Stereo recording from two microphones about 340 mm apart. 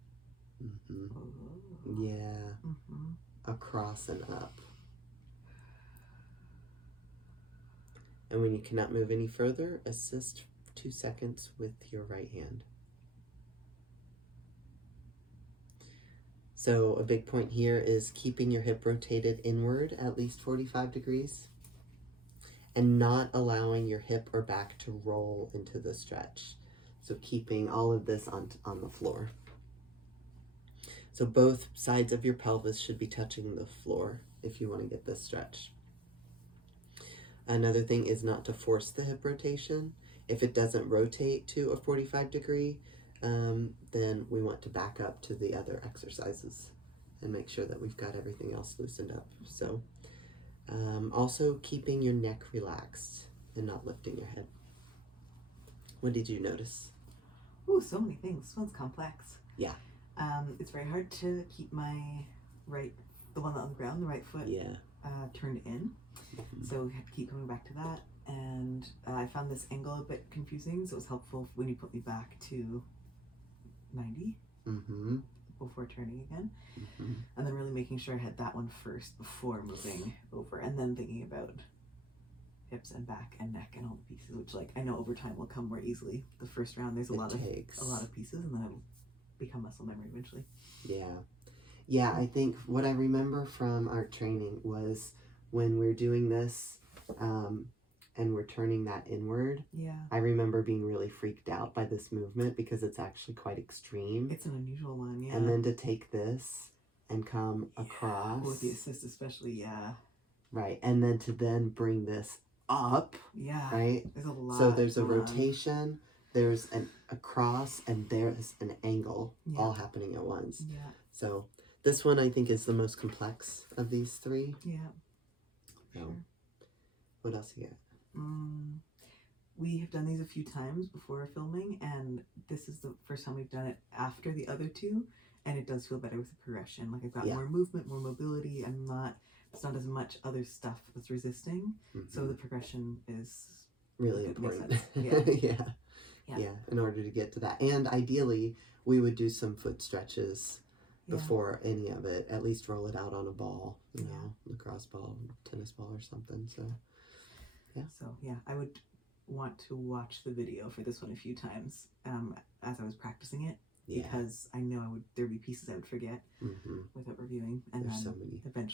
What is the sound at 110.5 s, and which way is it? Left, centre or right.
Speech, centre.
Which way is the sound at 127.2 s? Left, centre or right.
Centre.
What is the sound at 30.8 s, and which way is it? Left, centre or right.
Speech, centre.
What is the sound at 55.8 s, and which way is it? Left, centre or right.
Speech, centre.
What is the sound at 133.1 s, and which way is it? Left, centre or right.
Speech, centre.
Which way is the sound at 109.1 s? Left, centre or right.
Centre.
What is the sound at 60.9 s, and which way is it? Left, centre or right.
Speech, centre.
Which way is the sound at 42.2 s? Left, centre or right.
Centre.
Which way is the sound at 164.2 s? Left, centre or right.
Centre.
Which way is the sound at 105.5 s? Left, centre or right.
Centre.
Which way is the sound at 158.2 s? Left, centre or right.
Centre.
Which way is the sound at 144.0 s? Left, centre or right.
Centre.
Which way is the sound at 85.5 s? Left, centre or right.
Centre.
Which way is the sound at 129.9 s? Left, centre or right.
Centre.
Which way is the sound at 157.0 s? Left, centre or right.
Centre.